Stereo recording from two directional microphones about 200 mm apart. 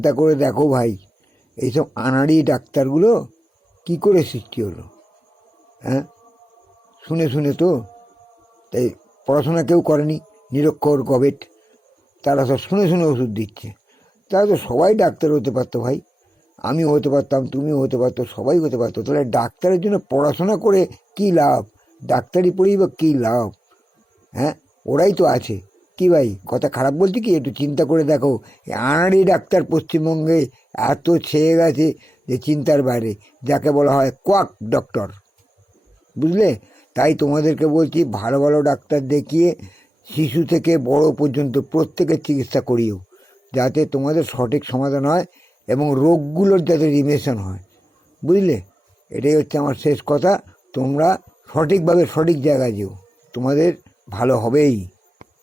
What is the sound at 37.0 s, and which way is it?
Speech, 15° left (ahead or behind).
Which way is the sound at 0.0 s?
15° left (ahead or behind).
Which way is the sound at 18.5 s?
15° left (ahead or behind).